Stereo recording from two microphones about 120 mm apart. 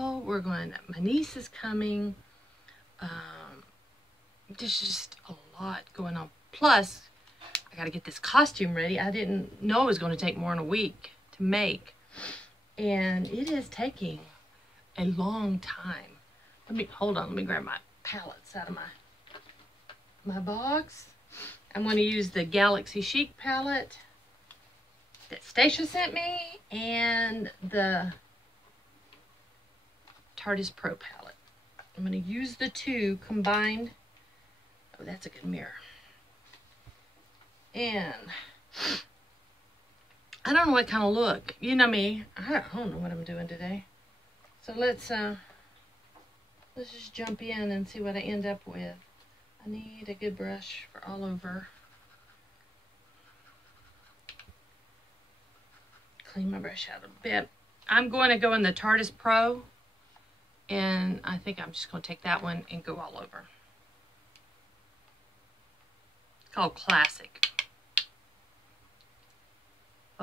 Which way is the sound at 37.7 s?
5° left (ahead or behind).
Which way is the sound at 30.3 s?
5° right (ahead or behind).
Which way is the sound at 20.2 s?
25° left (ahead or behind).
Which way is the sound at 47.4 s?
Centre (ahead or behind).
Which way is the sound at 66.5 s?
5° right (ahead or behind).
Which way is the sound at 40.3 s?
5° right (ahead or behind).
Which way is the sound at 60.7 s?
5° right (ahead or behind).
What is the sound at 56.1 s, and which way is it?
Speech, centre (ahead or behind).